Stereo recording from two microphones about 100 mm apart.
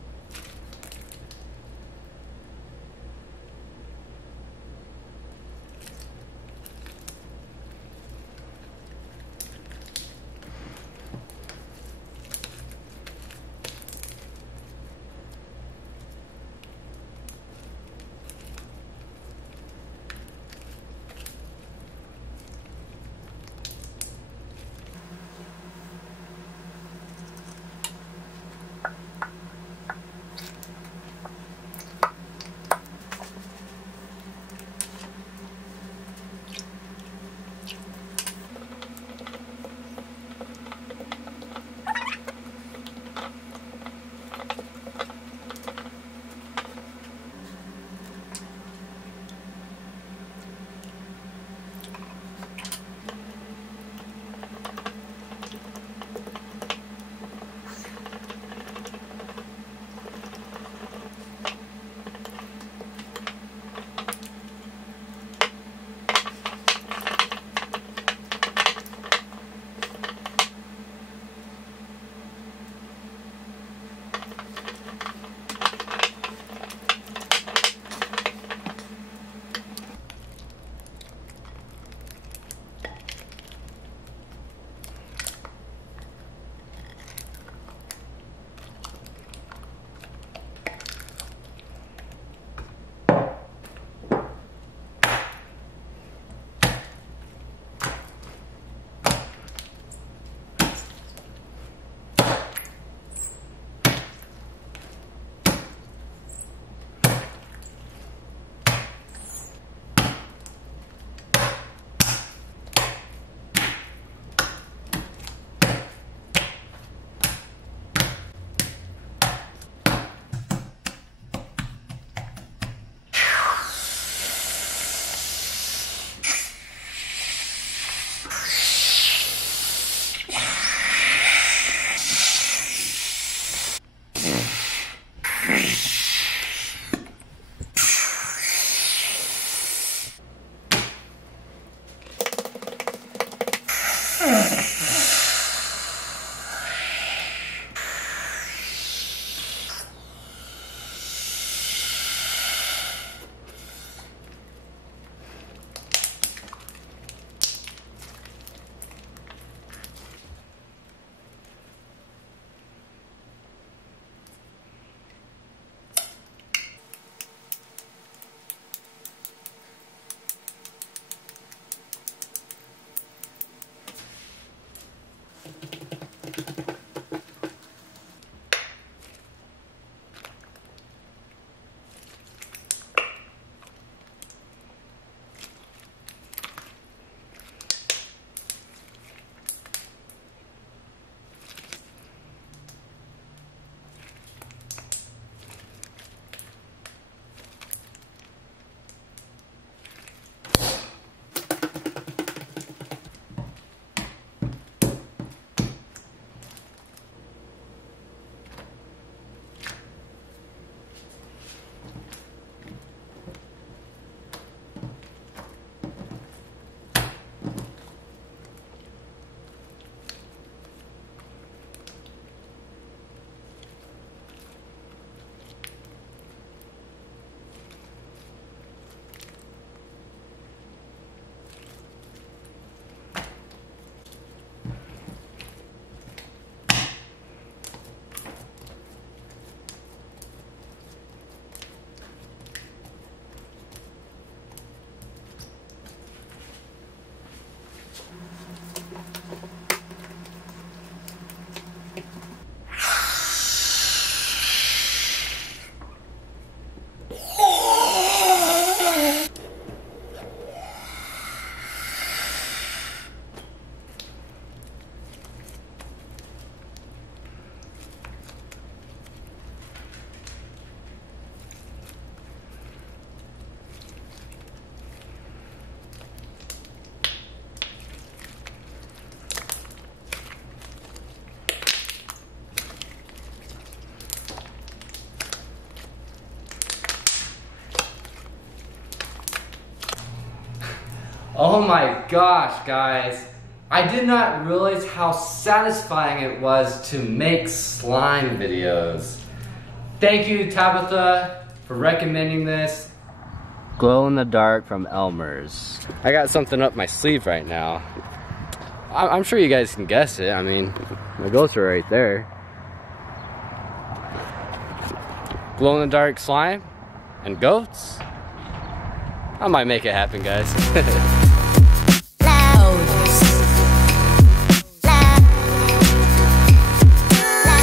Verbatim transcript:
Oh my gosh, guys. I did not realize how satisfying it was to make slime videos. Thank you, Tabitha, for recommending this. Glow in the dark from Elmer's. I got something up my sleeve right now. I'm sure you guys can guess it. I mean, my ghosts are right there. Glow in the dark slime and goats. I might make it happen, guys.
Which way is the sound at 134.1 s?
15° right (ahead or behind).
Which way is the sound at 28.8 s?
5° left (ahead or behind).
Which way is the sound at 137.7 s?
20° right (ahead or behind).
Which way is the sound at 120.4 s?
5° right (ahead or behind).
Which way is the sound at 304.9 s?
15° left (ahead or behind).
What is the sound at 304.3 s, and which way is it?
Speech, 5° left (ahead or behind).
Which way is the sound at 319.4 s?
Centre (ahead or behind).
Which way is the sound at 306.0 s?
20° left (ahead or behind).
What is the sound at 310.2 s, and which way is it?
Speech, 25° left (ahead or behind).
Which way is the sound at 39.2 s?
Centre (ahead or behind).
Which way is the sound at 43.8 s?
Centre (ahead or behind).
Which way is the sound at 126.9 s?
15° right (ahead or behind).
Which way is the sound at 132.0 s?
5° right (ahead or behind).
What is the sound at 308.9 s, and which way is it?
Speech, centre (ahead or behind).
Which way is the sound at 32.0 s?
Centre (ahead or behind).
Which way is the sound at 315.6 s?
Centre (ahead or behind).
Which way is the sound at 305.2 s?
Centre (ahead or behind).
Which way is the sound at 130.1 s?
15° right (ahead or behind).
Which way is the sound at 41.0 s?
Centre (ahead or behind).